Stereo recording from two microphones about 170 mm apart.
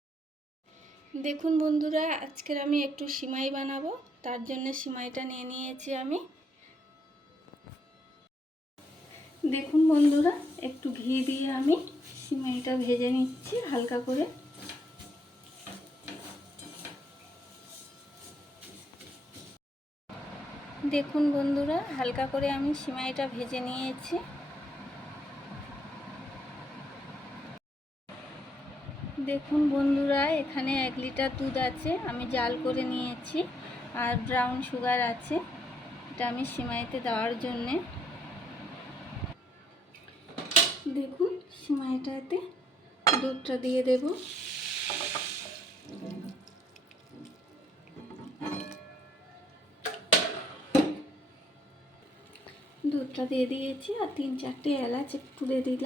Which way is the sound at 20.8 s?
5° left (ahead or behind).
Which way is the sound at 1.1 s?
45° right (ahead or behind).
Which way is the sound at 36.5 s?
10° left (ahead or behind).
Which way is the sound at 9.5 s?
10° left (ahead or behind).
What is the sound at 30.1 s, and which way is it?
A woman's voice, 10° left (ahead or behind).